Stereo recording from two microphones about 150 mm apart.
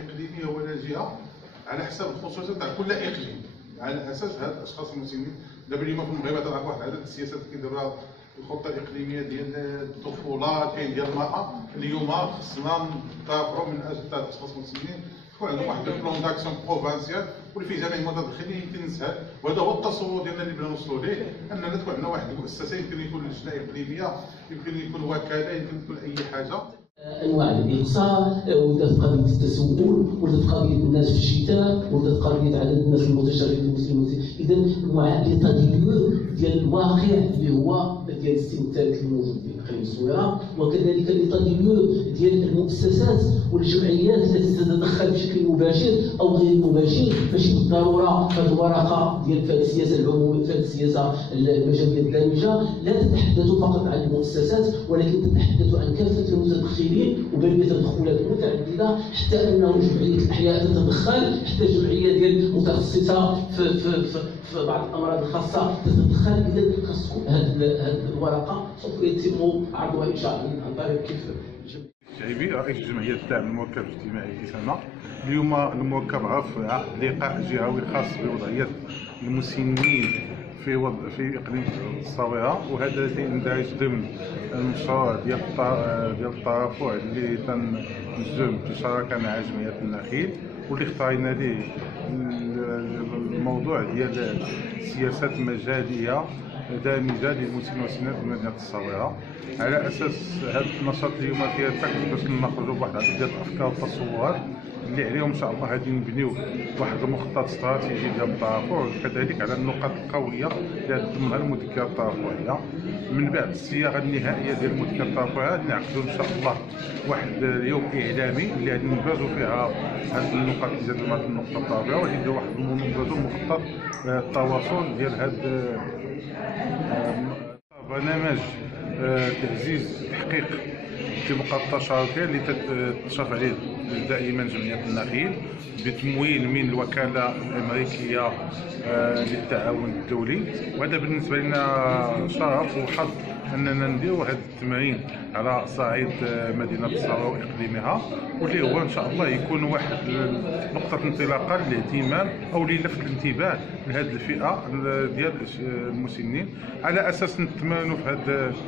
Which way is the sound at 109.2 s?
25° right (ahead or behind).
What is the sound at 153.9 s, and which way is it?
A man's voice, 15° right (ahead or behind).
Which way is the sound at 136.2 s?
20° right (ahead or behind).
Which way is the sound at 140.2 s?
20° right (ahead or behind).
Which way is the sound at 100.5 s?
15° right (ahead or behind).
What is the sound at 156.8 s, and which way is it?
A man's voice, 15° right (ahead or behind).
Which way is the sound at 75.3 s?
20° right (ahead or behind).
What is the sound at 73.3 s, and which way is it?
A man's voice, 20° right (ahead or behind).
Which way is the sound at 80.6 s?
20° right (ahead or behind).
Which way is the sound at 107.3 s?
20° right (ahead or behind).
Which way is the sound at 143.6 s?
15° right (ahead or behind).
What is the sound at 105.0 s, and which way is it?
Speech, 25° right (ahead or behind).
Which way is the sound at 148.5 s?
20° right (ahead or behind).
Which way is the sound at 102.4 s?
20° right (ahead or behind).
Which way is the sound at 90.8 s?
20° right (ahead or behind).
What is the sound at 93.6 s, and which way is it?
Speech, 20° right (ahead or behind).